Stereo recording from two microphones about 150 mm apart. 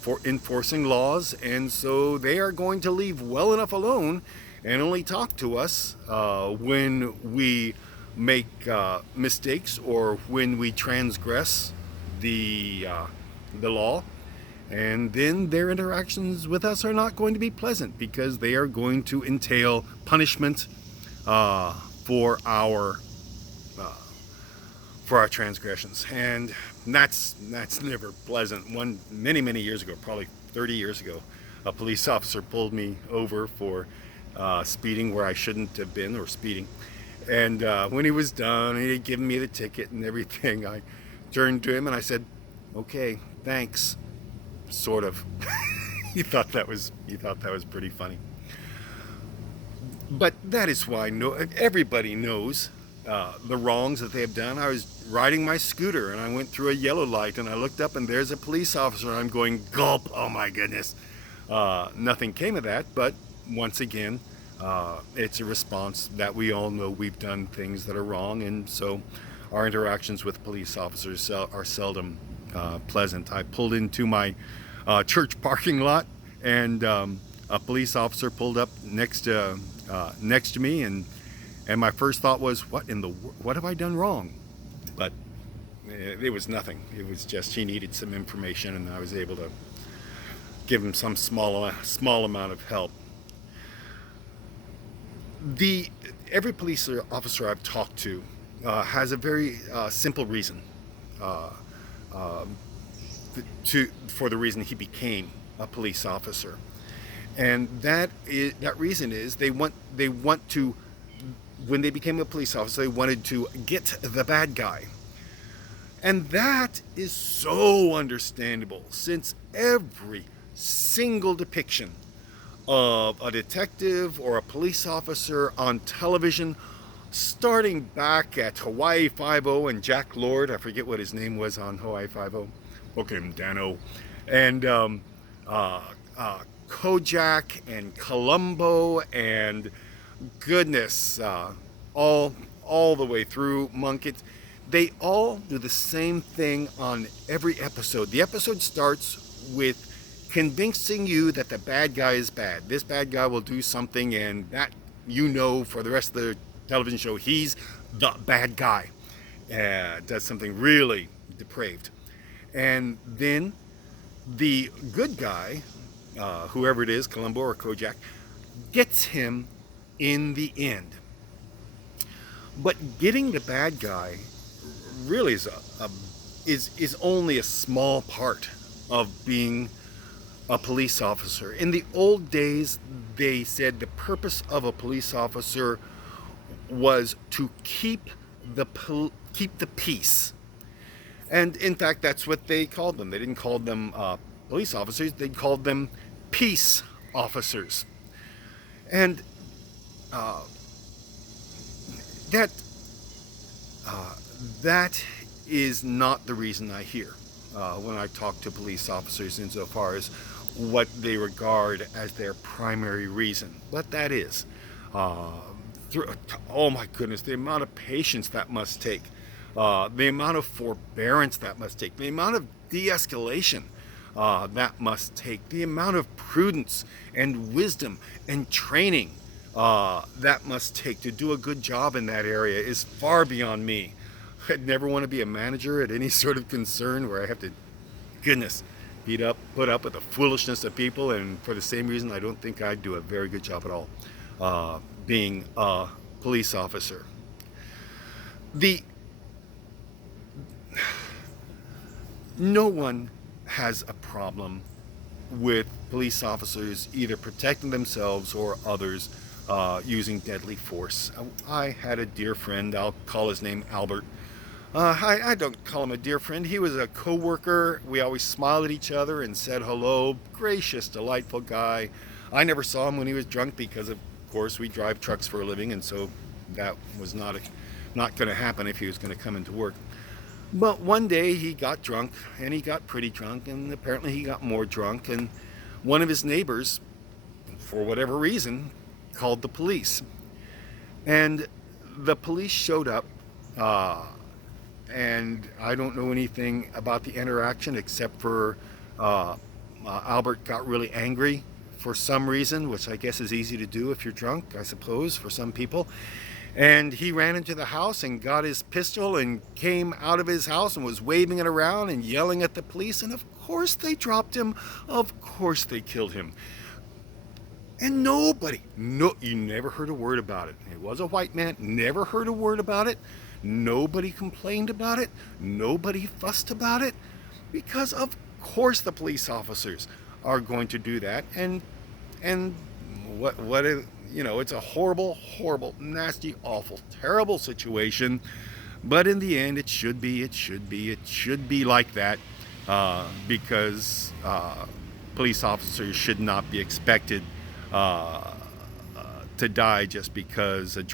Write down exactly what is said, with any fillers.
for enforcing laws, and so they are going to leave well enough alone and only talk to us uh, when we make uh, mistakes or when we transgress the uh, the law, and then their interactions with us are not going to be pleasant because they are going to entail punishment uh, for our uh, for our transgressions, and that's that's never pleasant. One many many years ago, probably thirty years ago, a police officer pulled me over for uh, speeding where I shouldn't have been, or speeding. And uh, when he was done, he had given me the ticket and everything, I turned to him and I said, "Okay, thanks," sort of. he thought that was he thought that was pretty funny. But that is why no everybody knows uh, the wrongs that they have done. I was riding my scooter and I went through a yellow light and I looked up and there's a police officer and I'm going, gulp, oh my goodness. Uh, nothing came of that, but once again, Uh, it's a response that we all know we've done things that are wrong, and so our interactions with police officers are seldom uh, pleasant. I pulled into my uh, church parking lot, and um, a police officer pulled up next to uh, next to me, and and my first thought was, "What in the what have I done wrong?" But it, it was nothing. It was just he needed some information, and I was able to give him some small small amount of help. The every police officer I've talked to uh, has a very uh, simple reason uh, uh, to for the reason he became a police officer, and that is, that reason is they want they want to when they became a police officer they wanted to get the bad guy, and that is so understandable since every single depiction of a detective or a police officer on television, starting back at Hawaii Five-O and Jack Lord, I forget what his name was on Hawaii Five-O, okay, Dano, and um, uh, uh, Kojak and Columbo, and goodness, uh, all all the way through Munkett. They all do the same thing on every episode. The episode starts with convincing you that the bad guy is bad. This bad guy will do something, and that you know for the rest of the television show he's the bad guy. Uh, does something really depraved. And then the good guy, uh, whoever it is, Columbo or Kojak, gets him in the end. But getting the bad guy really is a, a is is only a small part of being a police officer. In the old days, they said the purpose of a police officer was to keep the pol- keep the peace And in fact, that's what they called them. They didn't call them uh, police officers, they called them peace officers. And uh, that uh, that is not the reason I hear uh, when I talk to police officers insofar as what they regard as their primary reason. What that is. Uh, through, oh my goodness, the amount of patience that must take. Uh, the amount of forbearance that must take. The amount of de-escalation uh, that must take. The amount of prudence and wisdom and training uh, that must take to do a good job in that area is far beyond me. I'd never want to be a manager at any sort of concern where I have to, goodness, beat up, put up with the foolishness of people, and for the same reason, I don't think I'd do a very good job at all uh, being a police officer. The no one has a problem with police officers either protecting themselves or others uh, using deadly force. I had a dear friend, I'll call his name Albert. Uh, I, I don't call him a dear friend. He was a co-worker. We always smiled at each other and said hello. Gracious, delightful guy. I never saw him when he was drunk because, of course, we drive trucks for a living, and so that was not a, not going to happen if he was going to come into work. But one day he got drunk, and he got pretty drunk, and apparently he got more drunk, and one of his neighbors, for whatever reason, called the police. And the police showed up, uh, and I don't know anything about the interaction except for uh, uh, Albert got really angry for some reason, which I guess is easy to do if you're drunk, I suppose, for some people. And he ran into the house and got his pistol and came out of his house and was waving it around and yelling at the police. And of course they dropped him. Of course they killed him. And nobody, no, you never heard a word about it. It was a white man, never heard a word about it. Nobody complained about it. Nobody fussed about it. Because of course the police officers are going to do that. And, and what, what, you know, it's a horrible, horrible, nasty, awful, terrible situation. But in the end, it should be, it should be, it should be like that. Uh, because uh, police officers should not be expected uh, uh, to die just because a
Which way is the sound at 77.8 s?
70° right (ahead or behind).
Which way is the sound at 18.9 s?
85° right.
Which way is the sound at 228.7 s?
75° right (ahead or behind).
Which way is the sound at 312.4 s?
80° right.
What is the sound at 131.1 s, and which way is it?
Speech, 75° right (ahead or behind).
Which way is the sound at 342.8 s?
Centre (ahead or behind).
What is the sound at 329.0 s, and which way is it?
Speech, 70° right (ahead or behind).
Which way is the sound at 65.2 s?
75° right (ahead or behind).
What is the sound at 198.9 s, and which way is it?
Speech, 65° right (ahead or behind).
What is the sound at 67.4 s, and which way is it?
Speech, 65° right (ahead or behind).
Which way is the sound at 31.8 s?
70° right (ahead or behind).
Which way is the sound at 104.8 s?
70° right (ahead or behind).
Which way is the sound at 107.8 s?
70° right (ahead or behind).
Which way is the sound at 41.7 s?
75° right (ahead or behind).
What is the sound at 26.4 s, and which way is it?
Speech, 70° right (ahead or behind).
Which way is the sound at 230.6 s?
75° right (ahead or behind).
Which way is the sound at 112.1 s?
70° right (ahead or behind).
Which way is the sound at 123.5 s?
70° right (ahead or behind).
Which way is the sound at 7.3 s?
65° right (ahead or behind).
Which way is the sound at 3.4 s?
75° right (ahead or behind).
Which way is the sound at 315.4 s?
65° right (ahead or behind).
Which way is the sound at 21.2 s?
80° right.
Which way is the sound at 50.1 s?
70° right (ahead or behind).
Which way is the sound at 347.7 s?
10° right (ahead or behind).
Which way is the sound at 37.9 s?
10° left (ahead or behind).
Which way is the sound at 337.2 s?
65° right (ahead or behind).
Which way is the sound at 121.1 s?
75° right (ahead or behind).